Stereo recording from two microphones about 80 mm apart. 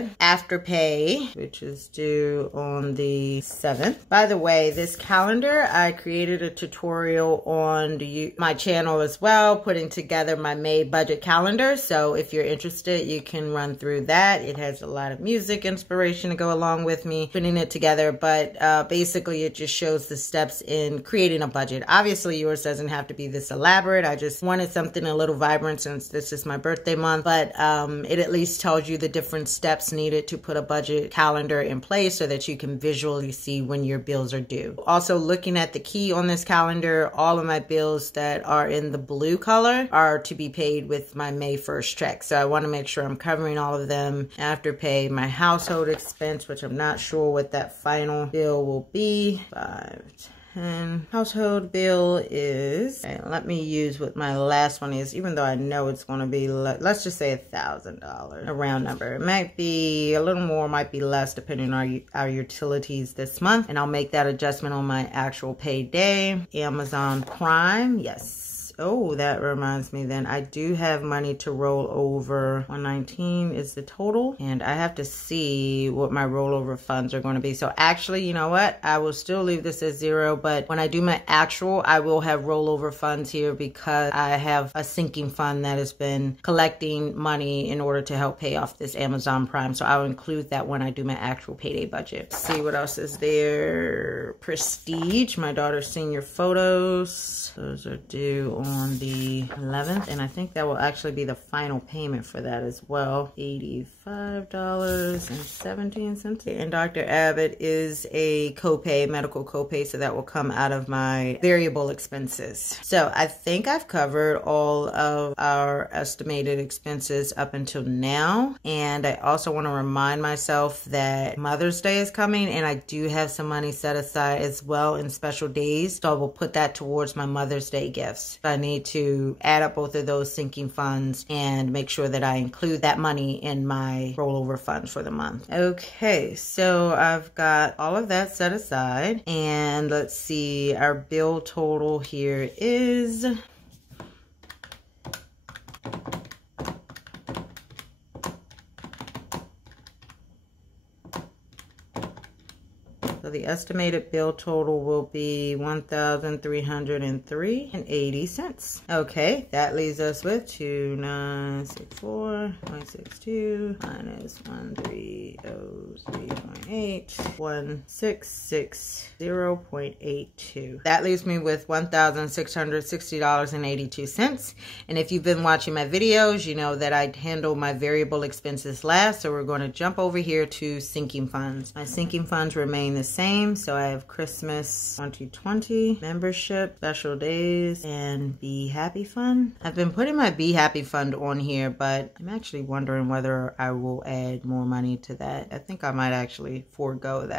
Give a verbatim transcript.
Afterpay, which is due on the seventh. By the way, this calendar, I created a tutorial on the, my channel as well, putting together my May budget calendar. So if you're interested, you can run through that. It has a lot of music inspiration to go along with me putting it together. But uh, basically, it just shows the steps in creating a budget. Obviously, yours doesn't have to be this elaborate. I just wanted something a little vibrant since this is my birthday month. But um, it at least tells you the different steps needed to put a budget calendar in place so that you can visually see when your bills are due. Also, looking at the key on this calendar, all of my bills that are in the blue color are to be paid with my May first check. So I want to make sure I'm covering all of them. Afterpay, my household expense, which I'm not sure what that final bill will be. Five, and household bill is, okay, let me use what my last one is, even though I know it's going to be, let's just say a thousand dollars, a round number. It might be a little more, might be less, depending on our, our utilities this month. And I'll make that adjustment on my actual payday. Amazon Prime, yes. Oh, that reminds me then, I do have money to roll over. one nineteen is the total, and I have to see what my rollover funds are going to be. So actually, you know what? I will still leave this as zero, but when I do my actual, I will have rollover funds here because I have a sinking fund that has been collecting money in order to help pay off this Amazon Prime. So I'll include that when I do my actual payday budget. Let's see what else is there. Prestige, my daughter's senior photos. Those are due on on the eleventh, and I think that will actually be the final payment for that as well. eighty-five dollars and seventeen cents. And Doctor Abbott is a copay, medical copay, so that will come out of my variable expenses. So I think I've covered all of our estimated expenses up until now. And I also want to remind myself that Mother's Day is coming, and I do have some money set aside as well in special days. So I will put that towards my Mother's Day gifts. I need to add up both of those sinking funds and make sure that I include that money in my rollover funds for the month. Okay, so I've got all of that set aside, and let's see, our bill total here is the estimated bill total will be one thousand three hundred three dollars and eighty cents. Okay, that leaves us with two nine six four point six two minus one three zero three point eight, one six six zero point eight two. That leaves me with one thousand six hundred sixty dollars and eighty-two cents. And if you've been watching my videos, you know that I handle my variable expenses last. So we're going to jump over here to sinking funds. My sinking funds remain the same. So I have Christmas twenty twenty, membership, special days, and Be Happy Fund. I've been putting my Be Happy Fund on here, but I'm actually wondering whether I will add more money to that. I think I might actually forego that.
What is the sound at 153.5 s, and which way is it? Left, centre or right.
Speech, left.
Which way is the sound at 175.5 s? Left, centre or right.
Centre.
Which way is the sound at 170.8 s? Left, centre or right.
Centre.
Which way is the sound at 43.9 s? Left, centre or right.
Centre.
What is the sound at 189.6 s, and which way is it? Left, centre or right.
Speech, centre.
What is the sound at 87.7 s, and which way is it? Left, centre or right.
Speech, centre.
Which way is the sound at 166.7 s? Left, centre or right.
Left.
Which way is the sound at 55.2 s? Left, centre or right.
Left.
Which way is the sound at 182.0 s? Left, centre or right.
Left.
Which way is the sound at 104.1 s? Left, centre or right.
Left.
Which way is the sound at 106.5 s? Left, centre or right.
Centre.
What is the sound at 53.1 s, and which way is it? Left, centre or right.
Speech, centre.